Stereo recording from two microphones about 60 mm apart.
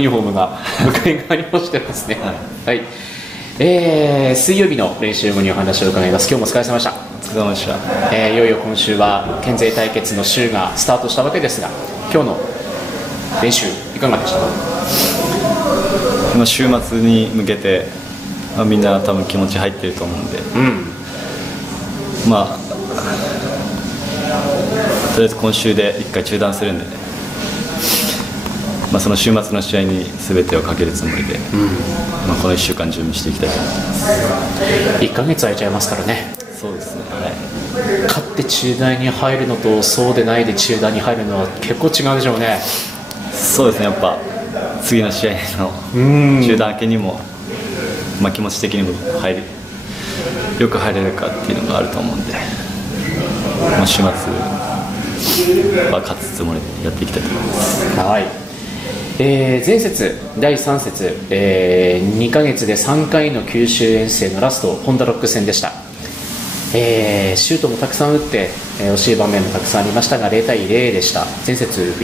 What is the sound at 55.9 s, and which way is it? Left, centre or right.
A man's voice, centre.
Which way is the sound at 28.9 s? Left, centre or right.
Centre.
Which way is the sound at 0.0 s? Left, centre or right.
Centre.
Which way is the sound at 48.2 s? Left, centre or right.
Centre.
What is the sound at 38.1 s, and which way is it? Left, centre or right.
Speech, centre.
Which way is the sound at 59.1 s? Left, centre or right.
Centre.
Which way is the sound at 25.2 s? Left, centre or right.
Centre.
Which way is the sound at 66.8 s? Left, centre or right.
Centre.